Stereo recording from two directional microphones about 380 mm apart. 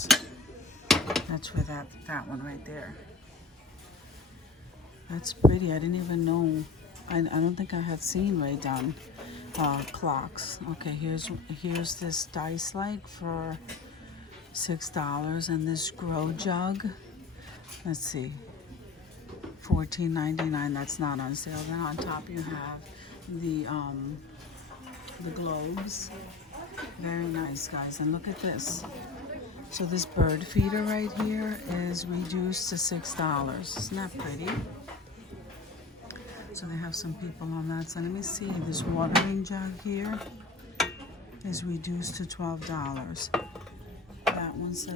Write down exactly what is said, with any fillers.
That's where that, that one right there. That's pretty. I didn't even know. I, I don't think I had seen Rae Dunn uh, clocks. Okay, here's here's this dice like for six dollars, and this grow jug. Let's see, fourteen ninety-nine. That's not on sale. Then on top you have the um, the globes. Very nice, guys. And look at this. So this bird feeder right here is reduced to six dollars. Isn't that pretty? So they have some people on that. So let me see. This watering jug here is reduced to twelve dollars. That one says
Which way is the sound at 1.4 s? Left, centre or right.
Centre.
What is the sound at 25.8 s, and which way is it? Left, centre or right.
Speech, centre.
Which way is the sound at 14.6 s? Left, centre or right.
Centre.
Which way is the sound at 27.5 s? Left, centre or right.
Centre.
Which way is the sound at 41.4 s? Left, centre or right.
Centre.